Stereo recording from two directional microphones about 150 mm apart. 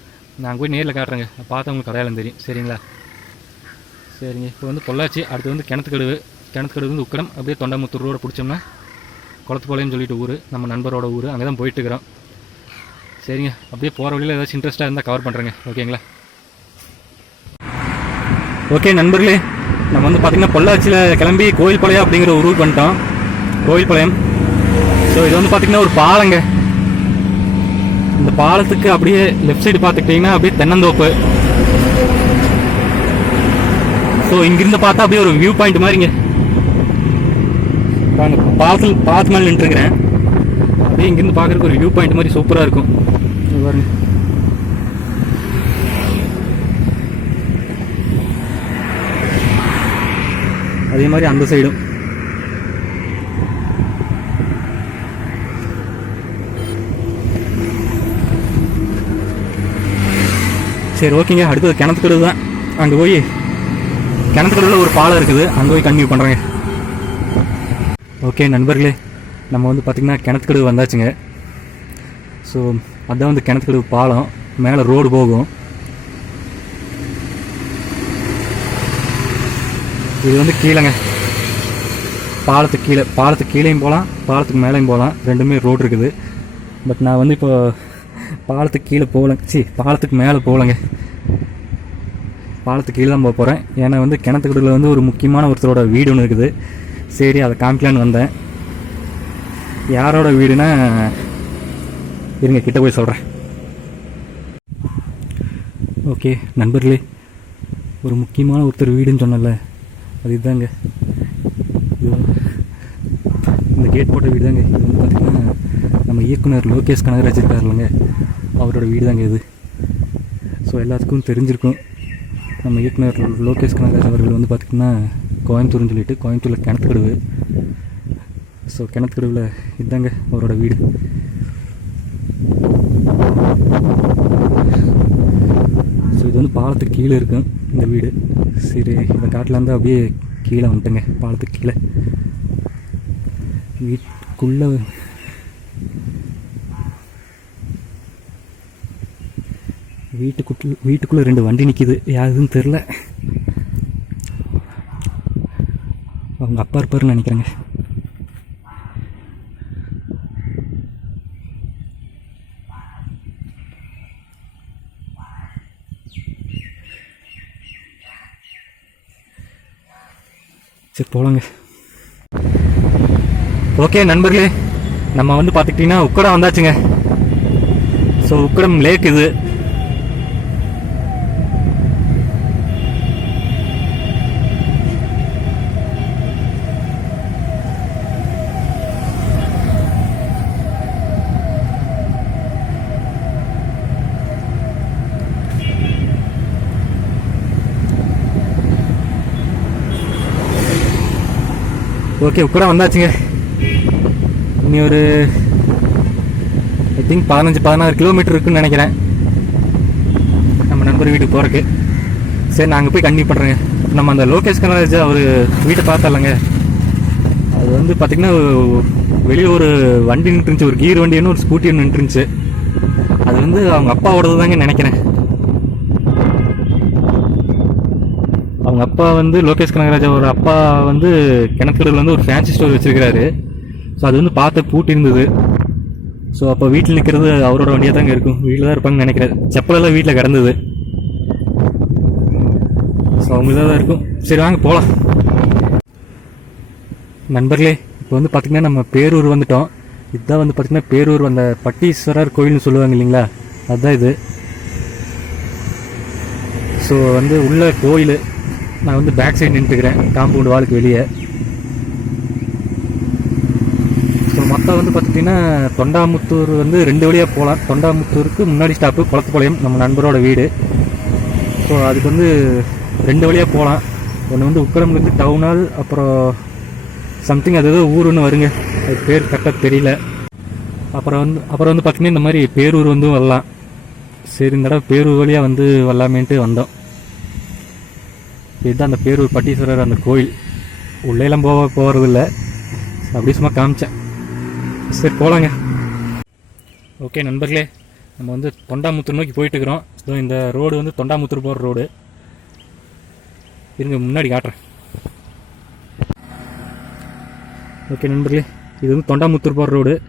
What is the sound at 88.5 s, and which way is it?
Speech, 10° right (ahead or behind).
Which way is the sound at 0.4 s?
5° left (ahead or behind).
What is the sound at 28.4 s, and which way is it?
Speech, 5° right (ahead or behind).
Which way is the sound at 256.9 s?
5° right (ahead or behind).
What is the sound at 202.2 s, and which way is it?
Speech, 15° right (ahead or behind).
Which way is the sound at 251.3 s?
10° left (ahead or behind).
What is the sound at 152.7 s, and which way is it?
Speech, 15° right (ahead or behind).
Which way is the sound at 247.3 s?
Centre (ahead or behind).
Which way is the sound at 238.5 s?
10° right (ahead or behind).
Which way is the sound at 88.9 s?
20° right (ahead or behind).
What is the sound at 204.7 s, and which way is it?
A man's voice, 20° right (ahead or behind).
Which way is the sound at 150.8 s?
15° right (ahead or behind).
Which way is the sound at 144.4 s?
20° right (ahead or behind).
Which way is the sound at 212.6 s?
10° right (ahead or behind).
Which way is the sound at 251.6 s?
5° right (ahead or behind).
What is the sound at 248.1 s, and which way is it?
A man's voice, 15° right (ahead or behind).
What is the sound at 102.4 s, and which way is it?
Speech, 15° right (ahead or behind).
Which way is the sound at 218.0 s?
10° right (ahead or behind).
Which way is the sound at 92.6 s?
10° right (ahead or behind).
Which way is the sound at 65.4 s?
20° right (ahead or behind).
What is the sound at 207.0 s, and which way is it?
A man's voice, 20° right (ahead or behind).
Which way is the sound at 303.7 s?
Centre (ahead or behind).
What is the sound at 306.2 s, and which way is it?
Vehicle, 20° right (ahead or behind).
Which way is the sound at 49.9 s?
45° right (ahead or behind).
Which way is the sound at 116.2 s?
20° right (ahead or behind).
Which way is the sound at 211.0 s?
15° right (ahead or behind).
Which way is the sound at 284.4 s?
5° right (ahead or behind).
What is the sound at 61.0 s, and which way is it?
Speech, 10° right (ahead or behind).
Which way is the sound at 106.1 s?
5° right (ahead or behind).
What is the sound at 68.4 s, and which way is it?
Speech, 5° right (ahead or behind).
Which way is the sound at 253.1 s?
5° right (ahead or behind).